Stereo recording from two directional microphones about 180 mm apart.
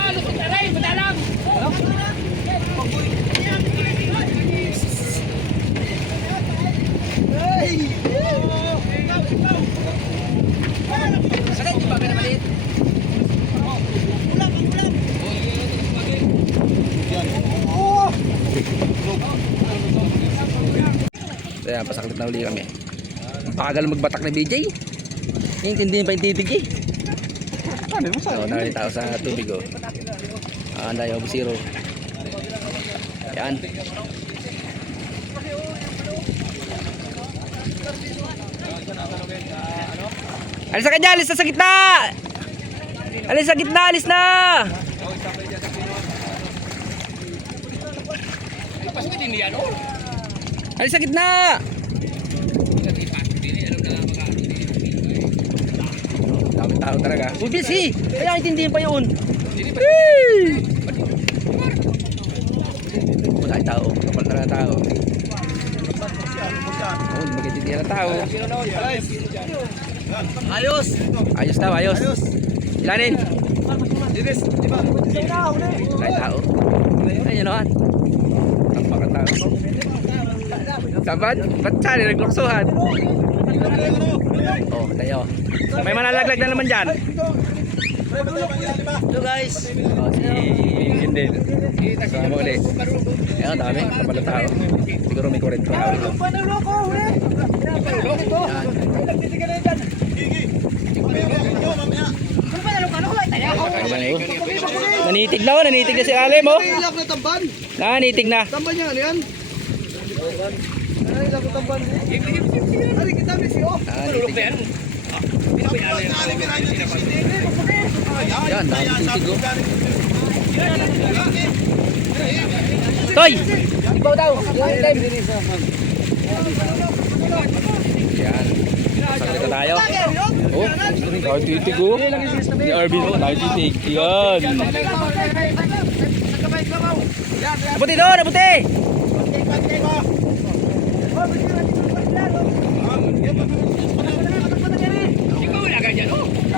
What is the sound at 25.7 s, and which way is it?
Speech, 20° right (ahead or behind).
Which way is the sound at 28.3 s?
35° left (ahead or behind).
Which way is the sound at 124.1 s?
15° left (ahead or behind).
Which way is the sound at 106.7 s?
30° left (ahead or behind).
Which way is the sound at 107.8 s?
10° right (ahead or behind).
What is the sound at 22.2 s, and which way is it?
Speech, 5° right (ahead or behind).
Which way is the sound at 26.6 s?
70° left (ahead or behind).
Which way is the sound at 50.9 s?
25° right (ahead or behind).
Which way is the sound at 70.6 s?
5° right (ahead or behind).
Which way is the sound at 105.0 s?
10° right (ahead or behind).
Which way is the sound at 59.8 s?
10° left (ahead or behind).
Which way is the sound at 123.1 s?
10° right (ahead or behind).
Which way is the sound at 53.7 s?
65° left (ahead or behind).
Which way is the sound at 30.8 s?
Centre (ahead or behind).